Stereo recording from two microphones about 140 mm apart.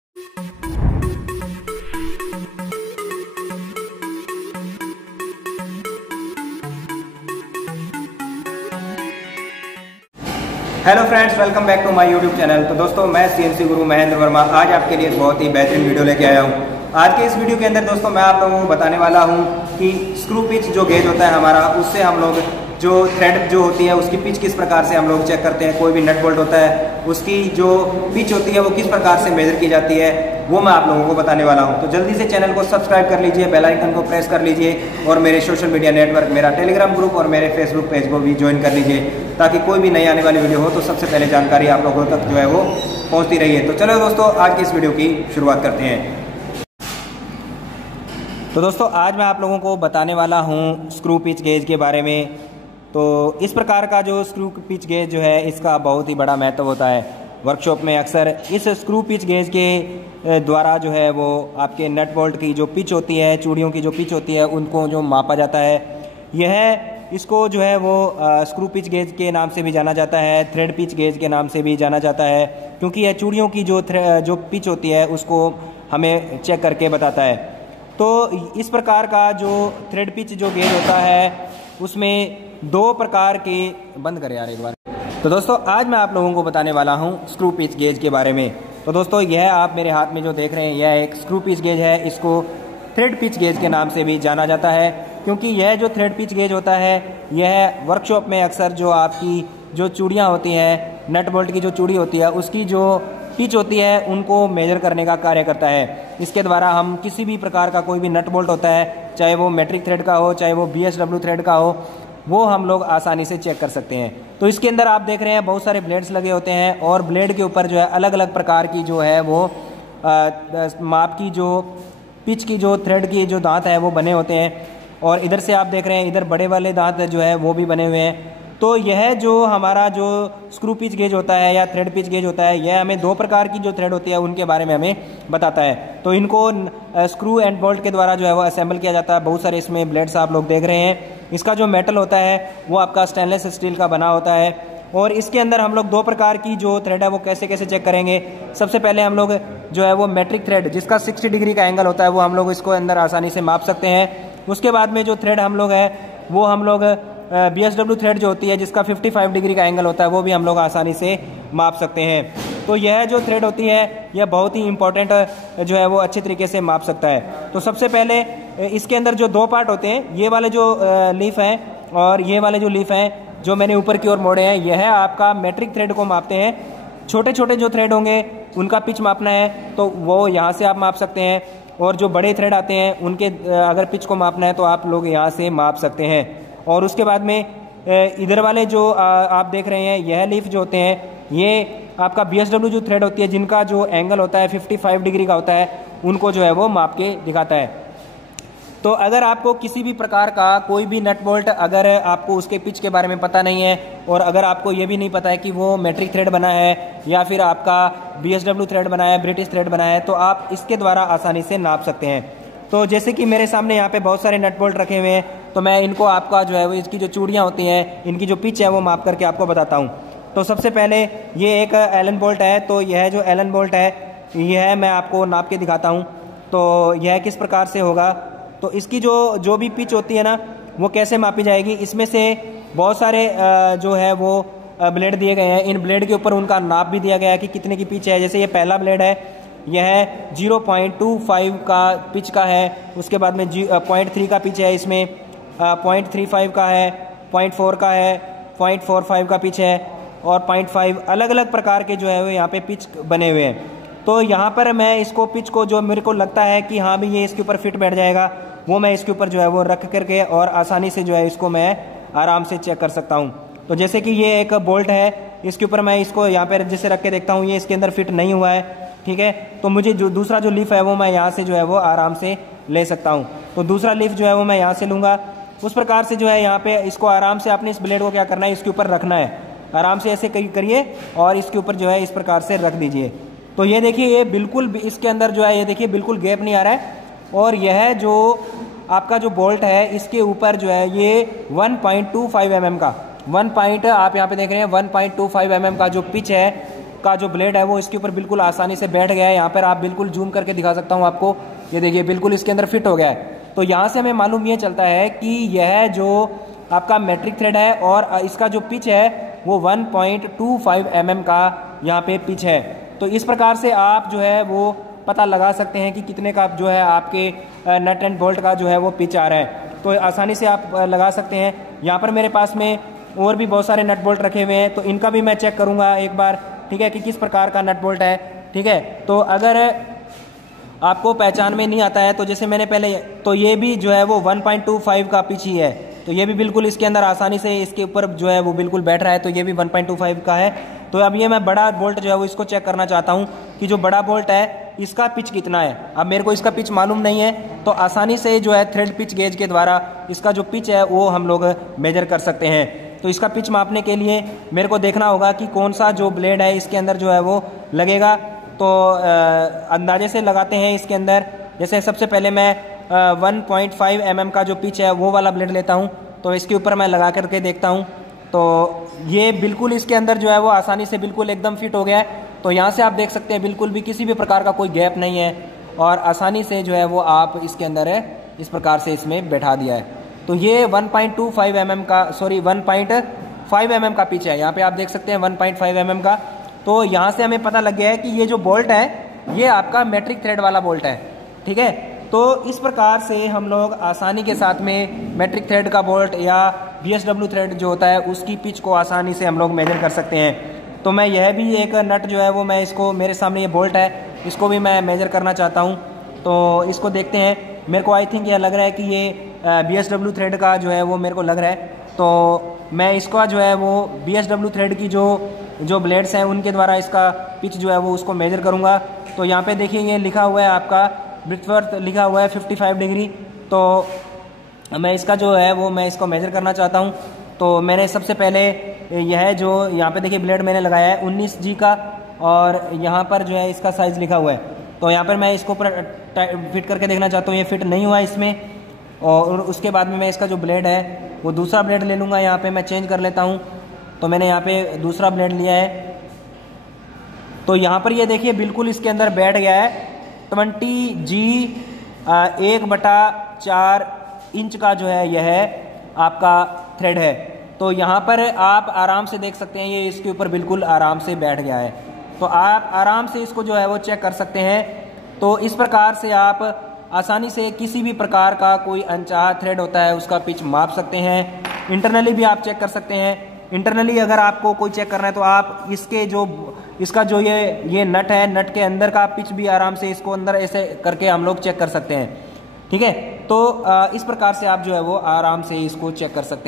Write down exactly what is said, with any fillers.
Hello friends, welcome back to my YouTube channel. तो दोस्तों, मैं सीएनसी गुरु महेंद्र वर्मा आज आपके लिए एक बहुत ही बेहतरीन वीडियो लेके आया हूँ। आज के इस वीडियो के अंदर दोस्तों मैं आप लोगों को बताने वाला हूँ कि स्क्रू पिच जो गेज होता है हमारा, उससे हम लोग जो थ्रेड जो होती है उसकी पिच किस प्रकार से हम लोग चेक करते हैं। कोई भी नट बोल्ट होता है उसकी जो पिच होती है वो किस प्रकार से मेजर की जाती है, वो मैं आप लोगों को बताने वाला हूं। तो जल्दी से चैनल को सब्सक्राइब कर लीजिए, बेल आइकन को प्रेस कर लीजिए और मेरे सोशल मीडिया नेटवर्क, मेरा टेलीग्राम ग्रुप और मेरे फेसबुक पेज को भी ज्वाइन कर लीजिए, ताकि कोई भी नई आने वाली वीडियो हो तो सबसे पहले जानकारी आप लोगों तक जो है वो पहुँचती रही है। तो चलो दोस्तों, आज की इस वीडियो की शुरुआत करते हैं। तो दोस्तों, आज मैं आप लोगों को बताने वाला हूँ स्क्रू पिच गेज के बारे में। तो इस प्रकार का जो स्क्रू पिच गेज जो है इसका बहुत ही बड़ा महत्व होता है। वर्कशॉप में अक्सर इस स्क्रू पिच गेज के द्वारा जो है वो आपके नट बोल्ट की जो पिच होती है, चूड़ियों की जो पिच होती है, उनको जो मापा जाता है। यह इसको जो है वो स्क्रू पिच गेज के नाम से भी जाना जाता है, थ्रेड पिच गेज के नाम से भी जाना जाता है, क्योंकि यह चूड़ियों की जो जो पिच होती है उसको हमें चेक करके बताता है। तो इस प्रकार का जो थ्रेड पिच जो गेज होता है उसमें दो प्रकार के, बंद करें यार एक बार। तो दोस्तों, आज मैं आप लोगों को बताने वाला हूं स्क्रू पिच गेज के बारे में। तो दोस्तों, यह आप मेरे हाथ में जो देख रहे हैं यह एक स्क्रू पिच गेज है। इसको थ्रेड पिच गेज के नाम से भी जाना जाता है, क्योंकि यह जो थ्रेड पिच गेज होता है यह वर्कशॉप में अक्सर जो आपकी जो चूड़ियाँ होती हैं, नट बोल्ट की जो चूड़ी होती है उसकी जो पिच होती है उनको मेजर करने का कार्य करता है। इसके द्वारा हम किसी भी प्रकार का कोई भी नट बोल्ट होता है, चाहे वो मैट्रिक थ्रेड का हो, चाहे वो बी एस डब्ल्यू थ्रेड का हो, वो हम लोग आसानी से चेक कर सकते हैं। तो इसके अंदर आप देख रहे हैं बहुत सारे ब्लेड्स लगे होते हैं और ब्लेड के ऊपर जो है अलग अलग प्रकार की जो है वो आ, माप की जो पिच की जो थ्रेड की जो दांत है वो बने होते हैं। और इधर से आप देख रहे हैं इधर बड़े वाले दांत जो है वो भी बने हुए हैं। तो यह जो हमारा जो स्क्रू पिच गेज होता है या थ्रेड पिच गेज होता है, यह हमें दो प्रकार की जो थ्रेड होती है उनके बारे में हमें बताता है। तो इनको स्क्रू एंड बोल्ट के द्वारा जो है वो असेंबल किया जाता है। बहुत सारे इसमें ब्लेड्स आप लोग देख रहे हैं। इसका जो मेटल होता है वो आपका स्टेनलेस स्टील का बना होता है। और इसके अंदर हम लोग दो प्रकार की जो थ्रेड है वो कैसे कैसे चेक करेंगे। सबसे पहले हम लोग जो है वो मैट्रिक थ्रेड, जिसका साठ डिग्री का एंगल होता है, वो हम लोग इसको अंदर आसानी से माप सकते हैं। उसके बाद में जो थ्रेड हम लोग है वो हम लोग बी एस डब्ल्यू थ्रेड जो होती है जिसका पचपन डिग्री का एंगल होता है, वो भी हम लोग आसानी से माप सकते हैं। तो यह जो थ्रेड होती है यह बहुत ही इंपॉर्टेंट जो है वो अच्छे तरीके से माप सकता है। तो सबसे पहले इसके अंदर जो दो पार्ट होते हैं, ये वाले जो लीफ हैं और ये वाले जो लीफ हैं जो मैंने ऊपर की ओर मोड़े हैं, यह आपका मैट्रिक थ्रेड को मापते हैं। छोटे छोटे जो थ्रेड होंगे उनका पिच मापना है तो वो यहाँ से आप माप सकते हैं, और जो बड़े थ्रेड आते हैं उनके अगर पिच को मापना है तो आप लोग यहाँ से माप सकते हैं। और उसके बाद में इधर वाले जो आप देख रहे हैं यह लीफ जो होते हैं, ये आपका बी एस डब्ल्यू जो थ्रेड होती है जिनका जो एंगल होता है पचपन डिग्री का होता है, उनको जो है वो माप के दिखाता है। तो अगर आपको किसी भी प्रकार का कोई भी नट बोल्ट, अगर आपको उसके पिच के बारे में पता नहीं है और अगर आपको ये भी नहीं पता है कि वो मैट्रिक थ्रेड बना है या फिर आपका बी एस डब्ल्यू थ्रेड बना है, ब्रिटिश थ्रेड बना है, तो आप इसके द्वारा आसानी से नाप सकते हैं। तो जैसे कि मेरे सामने यहाँ पे बहुत सारे नट बोल्ट रखे हुए हैं, तो मैं इनको आपका जो है वो इसकी जो चूड़ियाँ होती हैं, इनकी जो पिच है वो माप करके आपको बताता हूँ। तो सबसे पहले ये एक एलन बोल्ट है। तो यह जो एलन बोल्ट है यह मैं आपको नाप के दिखाता हूँ। तो यह किस प्रकार से होगा, तो इसकी जो जो भी पिच होती है ना वो कैसे मापी जाएगी। इसमें से बहुत सारे जो है वो ब्लेड दिए गए हैं। इन ब्लेड के ऊपर उनका नाप भी दिया गया है कि कितने की पिच है। जैसे ये पहला ब्लेड है, यह ज़ीरो पॉइंट टू फाइव का पिच का है। उसके बाद में जी पॉइंट थ्री का पिच है, इसमें पॉइंट थ्री फाइव का है, पॉइंट फोर का है, पॉइंट फोर फाइव का पिच है, और पॉइंट फाइव अलग अलग प्रकार के जो है वो यहाँ पे पिच बने हुए हैं। तो यहाँ पर मैं इसको पिच को जो मेरे को लगता है कि हाँ भी ये इसके ऊपर फिट बैठ जाएगा, वो मैं इसके ऊपर जो है वो रख करके और आसानी से जो है इसको मैं आराम से चेक कर सकता हूँ। तो जैसे कि ये एक बोल्ट है, इसके ऊपर मैं इसको यहाँ पर जैसे रख के देखता हूँ, ये इसके अंदर फिट नहीं हुआ है, ठीक है। तो मुझे जो दूसरा जो लीफ है वो मैं यहाँ से जो है वो आराम से ले सकता हूँ। तो दूसरा लीफ जो है वो मैं यहाँ से लूँगा। उस प्रकार से जो है यहाँ पे इसको आराम से आपने इस ब्लेड को क्या करना है, इसके ऊपर रखना है। आराम से ऐसे करिए और इसके ऊपर जो है इस प्रकार से रख दीजिए। तो ये देखिए ये बिल्कुल इसके अंदर जो है ये देखिए बिल्कुल गैप नहीं आ रहा है। और यह जो आपका जो बोल्ट है इसके ऊपर जो है ये one point two five M M का वन पॉइंट आप यहाँ पे देख रहे हैं one point two five M M का जो पिच है का जो ब्लेड है वो इसके ऊपर बिल्कुल आसानी से बैठ गया है। यहाँ पर आप बिल्कुल जूम करके दिखा सकता हूँ आपको, ये देखिए बिल्कुल इसके अंदर फिट हो गया है। तो यहाँ से हमें मालूम ये चलता है कि यह जो आपका मैट्रिक थ्रेड है और इसका जो पिच है वो one point two five M M का यहाँ पे पिच है। तो इस प्रकार से आप जो है वो पता लगा सकते हैं कि कितने का जो है आपके नट एंड बोल्ट का जो है वो पिच आ रहा है। तो आसानी से आप लगा सकते हैं। यहाँ पर मेरे पास में और भी बहुत सारे नट बोल्ट रखे हुए हैं, तो इनका भी मैं चेक करूँगा एक बार, ठीक है, कि किस प्रकार का नट बोल्ट है, ठीक है। तो अगर आपको पहचान में नहीं आता है तो जैसे मैंने पहले, तो ये भी जो है वो वन पॉइंट टू फाइव का पिच ही है। तो ये भी बिल्कुल इसके अंदर आसानी से इसके ऊपर जो है वो बिल्कुल बैठ रहा है। तो ये भी वन पॉइंट टू फाइव का है। तो अब ये मैं बड़ा बोल्ट जो है वो इसको चेक करना चाहता हूँ कि जो बड़ा बोल्ट है इसका पिच कितना है। अब मेरे को इसका पिच मालूम नहीं है, तो आसानी से जो है थ्रेड पिच गेज के द्वारा इसका जो पिच है वो हम लोग मेजर कर सकते हैं। तो इसका पिच मापने के लिए मेरे को देखना होगा कि कौन सा जो ब्लेड है इसके अंदर जो है वो लगेगा। तो अंदाजे से लगाते हैं इसके अंदर। जैसे सबसे पहले मैं one point five M M का जो पिच है वो वाला ब्लेड लेता हूँ। तो इसके ऊपर मैं लगा करके देखता हूँ, तो ये बिल्कुल इसके अंदर जो है वो आसानी से बिल्कुल एकदम फिट हो गया है। तो यहाँ से आप देख सकते हैं बिल्कुल भी किसी भी प्रकार का कोई गैप नहीं है और आसानी से जो है वो आप इसके अंदर है इस प्रकार से इसमें बैठा दिया है। तो ये one point two five M M का sorry one point five M M का पिच है। यहाँ पे आप देख सकते हैं one point five M M का। तो यहाँ से हमें पता लग गया है कि ये जो बोल्ट है ये आपका मैट्रिक थ्रेड वाला बोल्ट है, ठीक है। तो इस प्रकार से हम लोग आसानी के साथ में मैट्रिक थ्रेड का बोल्ट या बी एस डब्ल्यू थ्रेड जो होता है उसकी पिच को आसानी से हम लोग मेजर कर सकते हैं। तो मैं यह भी एक नट जो है वो मैं इसको मेरे सामने ये बोल्ट है इसको भी मैं मेजर करना चाहता हूँ। तो इसको देखते हैं। मेरे को आई थिंक यह लग रहा है कि ये बी एस डब्ल्यू थ्रेड का जो है वो मेरे को लग रहा है। तो मैं इसका जो है वो बी एस डब्ल्यू थ्रेड की जो जो ब्लेड्स हैं उनके द्वारा इसका पिच जो है वो उसको मेजर करूँगा। तो यहाँ पे देखिए ये लिखा हुआ है आपका ब्रिथवर्थ लिखा हुआ है फिफ्टी फाइव डिग्री। तो मैं इसका जो है वो मैं इसको मेजर करना चाहता हूँ। तो मैंने सबसे पहले यह जो यहाँ पे देखिए ब्लेड मैंने लगाया है उन्नीस जी का और यहाँ पर जो है इसका साइज़ लिखा हुआ है। तो यहाँ पर मैं इसको ऊपर फिट करके देखना चाहता हूँ, ये फिट नहीं हुआ इसमें। और उसके बाद में मैं इसका जो ब्लेड है वो दूसरा ब्लेड ले लूँगा। यहाँ पे मैं चेंज कर लेता हूँ। तो मैंने यहाँ पे दूसरा ब्लेड लिया है। तो यहाँ पर ये देखिए बिल्कुल इसके अंदर बैठ गया है ट्वेंटी जी एक बटा चार इंच का जो है यह है आपका थ्रेड है। तो यहाँ पर आप आराम से देख सकते हैं ये इसके ऊपर बिल्कुल आराम से बैठ गया है। तो आप आराम से इसको जो है वो चेक कर सकते हैं। तो इस प्रकार से आप आसानी से किसी भी प्रकार का कोई अनचाहा थ्रेड होता है उसका पिच माप सकते हैं। इंटरनली भी आप चेक कर सकते हैं। इंटरनली अगर आपको कोई चेक करना है तो आप इसके जो इसका जो ये ये नट है नट के अंदर का पिच भी आराम से इसको अंदर ऐसे करके हम लोग चेक कर सकते हैं, ठीक है। तो इस प्रकार से आप जो है वो आराम से इसको चेक कर सकते हैं।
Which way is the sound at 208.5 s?
45° left (ahead or behind).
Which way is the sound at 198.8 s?
65° left (ahead or behind).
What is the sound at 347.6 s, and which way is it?
Speech, 45° left (ahead or behind).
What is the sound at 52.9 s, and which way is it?
Speech, 55° left (ahead or behind).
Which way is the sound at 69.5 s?
55° left (ahead or behind).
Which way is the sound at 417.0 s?
40° left (ahead or behind).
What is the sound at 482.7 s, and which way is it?
A man's voice, 45° left (ahead or behind).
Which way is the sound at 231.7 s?
55° left (ahead or behind).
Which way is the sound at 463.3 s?
40° left (ahead or behind).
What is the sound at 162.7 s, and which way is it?
A man's voice, 45° left (ahead or behind).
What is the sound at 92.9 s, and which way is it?
Speech, 30° left (ahead or behind).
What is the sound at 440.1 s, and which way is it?
A man's voice, 45° left (ahead or behind).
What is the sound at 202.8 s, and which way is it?
A man's voice, 30° left (ahead or behind).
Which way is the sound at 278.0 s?
45° left (ahead or behind).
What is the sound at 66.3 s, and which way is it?
Speech, 55° left (ahead or behind).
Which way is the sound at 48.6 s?
45° left (ahead or behind).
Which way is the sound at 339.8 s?
50° left (ahead or behind).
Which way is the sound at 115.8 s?
40° left (ahead or behind).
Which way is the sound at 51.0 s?
55° left (ahead or behind).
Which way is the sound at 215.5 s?
40° left (ahead or behind).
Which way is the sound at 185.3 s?
50° left (ahead or behind).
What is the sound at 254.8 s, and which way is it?
Speech, 50° left (ahead or behind).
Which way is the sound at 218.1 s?
60° left (ahead or behind).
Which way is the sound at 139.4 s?
45° left (ahead or behind).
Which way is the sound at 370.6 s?
35° left (ahead or behind).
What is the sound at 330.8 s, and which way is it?
A man's voice, 45° left (ahead or behind).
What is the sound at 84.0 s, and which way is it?
Speech, 35° left (ahead or behind).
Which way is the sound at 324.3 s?
50° left (ahead or behind).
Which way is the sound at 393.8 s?
45° left (ahead or behind).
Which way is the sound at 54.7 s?
55° left (ahead or behind).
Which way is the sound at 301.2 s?
40° left (ahead or behind).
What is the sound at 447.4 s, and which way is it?
Speech, 45° left (ahead or behind).